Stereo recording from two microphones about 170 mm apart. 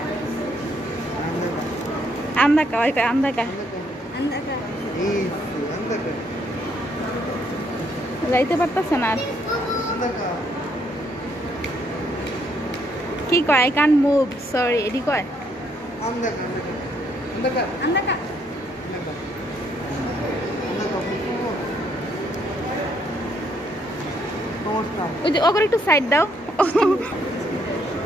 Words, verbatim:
Andaka, oike, andaka. Andaka. Isso, andaka. Laite partaছে না। Andaka. কি কয়? I can't move. Sorry, এডি কয়? Andaka. Andaka. Andaka. ওই যে ওকে একটু সাইড দাও।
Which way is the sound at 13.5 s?
15° left (ahead or behind).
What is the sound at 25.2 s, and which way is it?
Speech, 25° left (ahead or behind).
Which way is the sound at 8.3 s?
15° left (ahead or behind).